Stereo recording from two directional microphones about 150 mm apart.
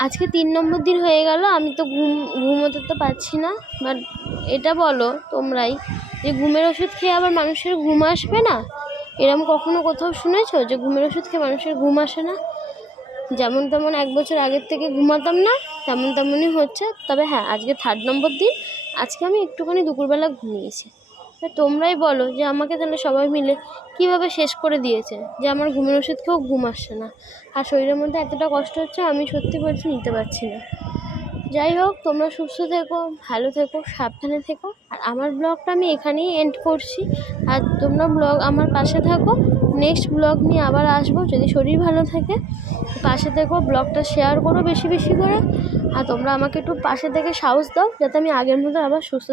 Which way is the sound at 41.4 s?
5° right (ahead or behind).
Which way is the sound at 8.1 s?
45° left (ahead or behind).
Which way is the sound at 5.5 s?
40° left (ahead or behind).